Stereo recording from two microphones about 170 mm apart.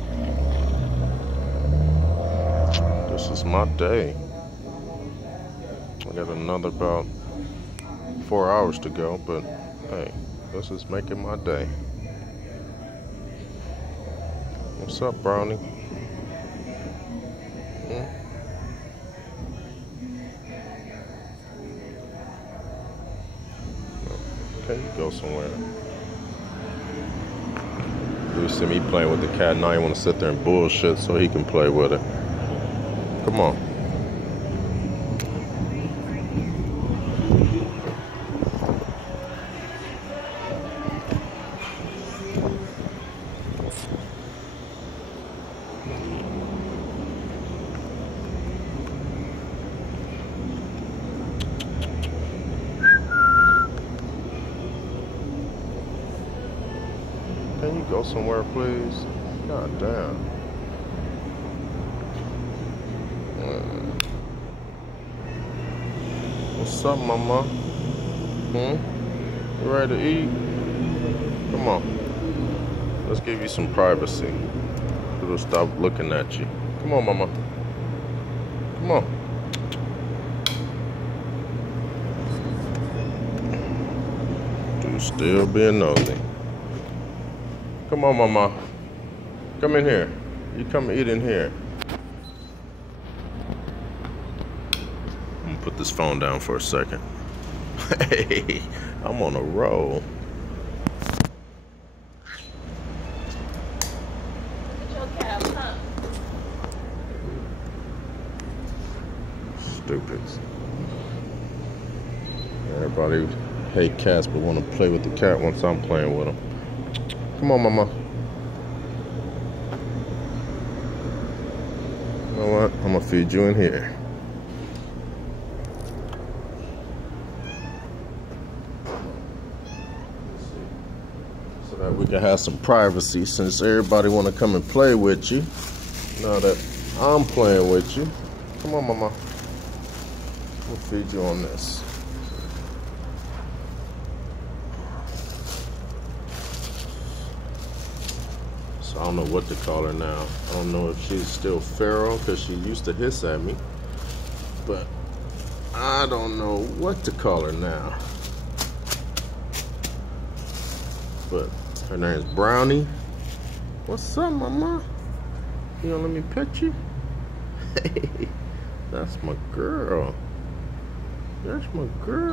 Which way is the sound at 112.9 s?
25° left (ahead or behind).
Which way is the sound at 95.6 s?
5° right (ahead or behind).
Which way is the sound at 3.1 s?
20° left (ahead or behind).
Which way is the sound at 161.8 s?
20° left (ahead or behind).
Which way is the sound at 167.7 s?
15° right (ahead or behind).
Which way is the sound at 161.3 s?
35° left (ahead or behind).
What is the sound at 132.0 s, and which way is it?
Speech, 35° left (ahead or behind).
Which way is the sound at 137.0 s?
35° left (ahead or behind).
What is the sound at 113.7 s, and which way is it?
Speech, 40° left (ahead or behind).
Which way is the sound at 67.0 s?
5° left (ahead or behind).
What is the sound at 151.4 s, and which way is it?
Speech, 30° left (ahead or behind).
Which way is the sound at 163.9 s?
40° left (ahead or behind).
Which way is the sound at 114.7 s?
55° left (ahead or behind).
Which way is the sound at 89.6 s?
5° left (ahead or behind).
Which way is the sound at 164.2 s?
15° left (ahead or behind).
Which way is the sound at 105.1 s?
15° left (ahead or behind).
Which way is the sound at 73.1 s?
Centre (ahead or behind).